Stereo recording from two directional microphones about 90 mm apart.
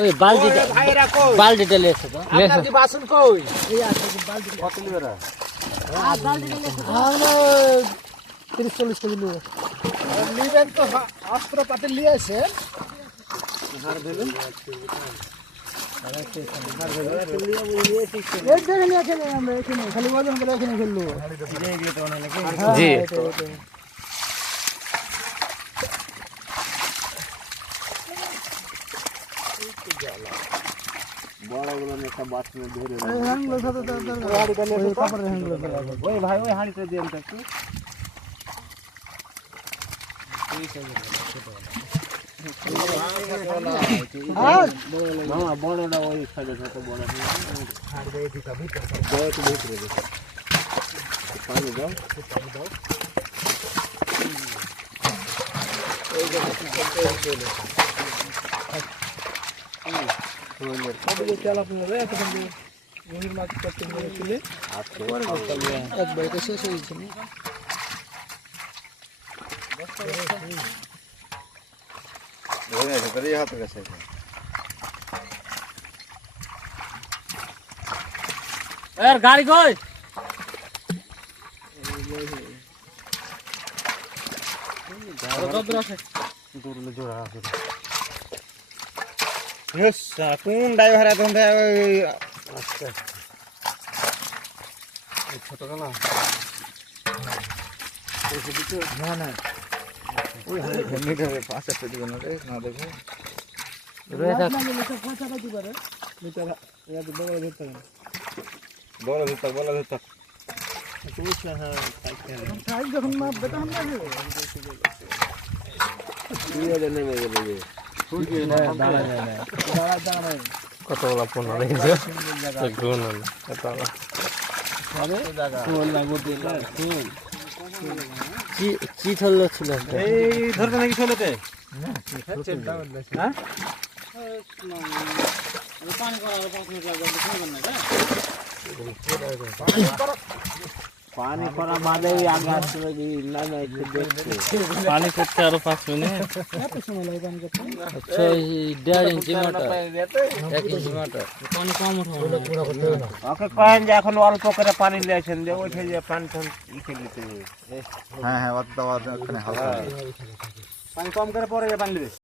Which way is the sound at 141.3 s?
50° right (ahead or behind).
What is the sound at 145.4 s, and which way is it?
Speech, 10° right (ahead or behind).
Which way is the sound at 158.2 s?
50° right (ahead or behind).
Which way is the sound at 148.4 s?
80° left.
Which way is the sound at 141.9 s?
60° right (ahead or behind).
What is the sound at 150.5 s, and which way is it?
Speech, 20° left (ahead or behind).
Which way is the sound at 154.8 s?
10° right (ahead or behind).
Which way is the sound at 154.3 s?
Centre (ahead or behind).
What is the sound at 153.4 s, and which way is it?
Speech, 25° right (ahead or behind).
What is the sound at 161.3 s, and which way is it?
Speech, 20° left (ahead or behind).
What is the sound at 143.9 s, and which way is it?
Speech, 40° right (ahead or behind).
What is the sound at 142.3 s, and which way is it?
Speech, 35° right (ahead or behind).